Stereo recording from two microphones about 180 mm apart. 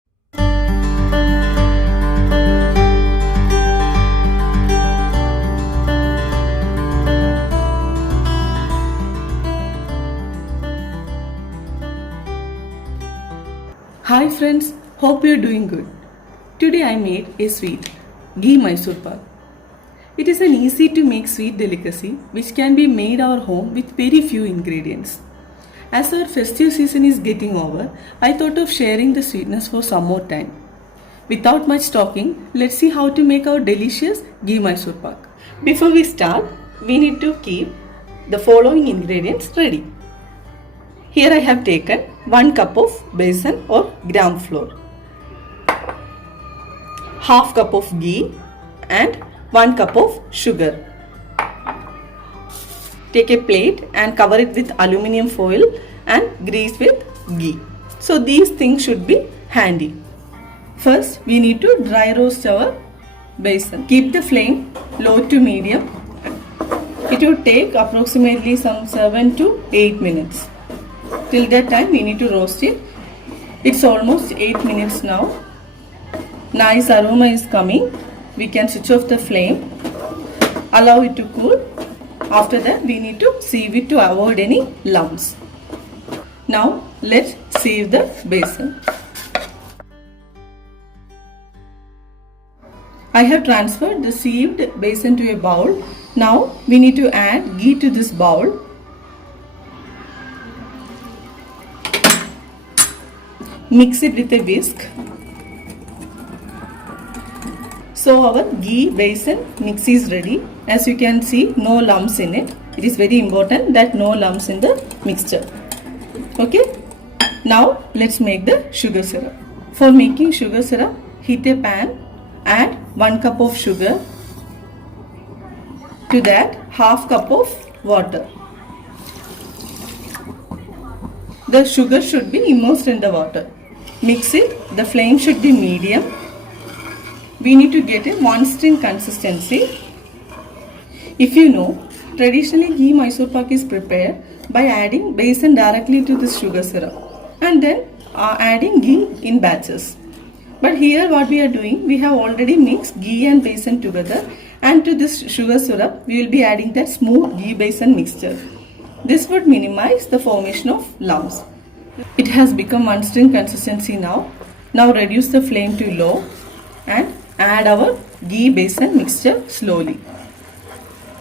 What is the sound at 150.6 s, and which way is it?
A woman's voice, 55° right (ahead or behind).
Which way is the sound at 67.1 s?
55° right (ahead or behind).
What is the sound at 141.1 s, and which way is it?
A woman's voice, 50° right (ahead or behind).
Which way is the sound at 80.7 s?
50° right (ahead or behind).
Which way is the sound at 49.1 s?
35° right (ahead or behind).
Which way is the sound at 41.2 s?
40° right (ahead or behind).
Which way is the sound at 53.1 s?
40° right (ahead or behind).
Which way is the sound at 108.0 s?
45° right (ahead or behind).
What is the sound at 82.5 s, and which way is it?
A woman's voice, 50° right (ahead or behind).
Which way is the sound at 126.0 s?
50° right (ahead or behind).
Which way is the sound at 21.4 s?
65° left (ahead or behind).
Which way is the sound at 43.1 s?
40° right (ahead or behind).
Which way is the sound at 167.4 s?
50° right (ahead or behind).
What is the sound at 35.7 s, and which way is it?
A woman's voice, 40° right (ahead or behind).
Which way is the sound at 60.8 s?
50° right (ahead or behind).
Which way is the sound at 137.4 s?
50° right (ahead or behind).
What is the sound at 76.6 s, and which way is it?
A woman's voice, 50° right (ahead or behind).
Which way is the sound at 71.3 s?
55° right (ahead or behind).